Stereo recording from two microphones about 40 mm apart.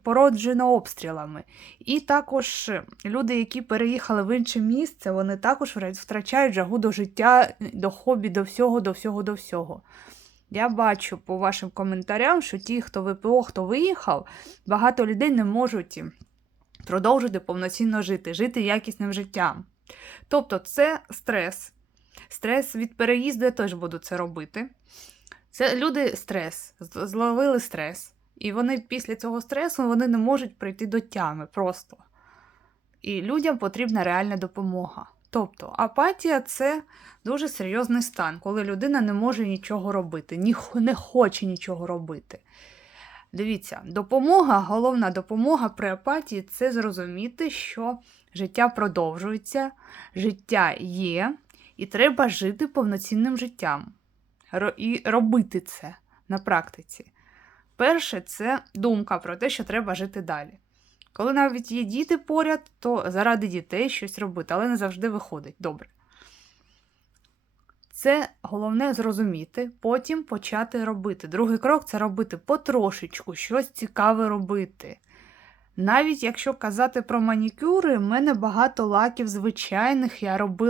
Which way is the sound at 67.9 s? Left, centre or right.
Right.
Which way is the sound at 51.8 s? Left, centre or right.
Right.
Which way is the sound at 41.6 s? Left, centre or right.
Centre.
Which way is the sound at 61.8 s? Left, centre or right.
Right.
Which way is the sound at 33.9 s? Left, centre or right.
Centre.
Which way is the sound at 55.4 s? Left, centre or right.
Right.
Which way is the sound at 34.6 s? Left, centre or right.
Right.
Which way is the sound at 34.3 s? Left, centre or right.
Right.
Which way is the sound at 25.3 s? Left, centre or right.
Centre.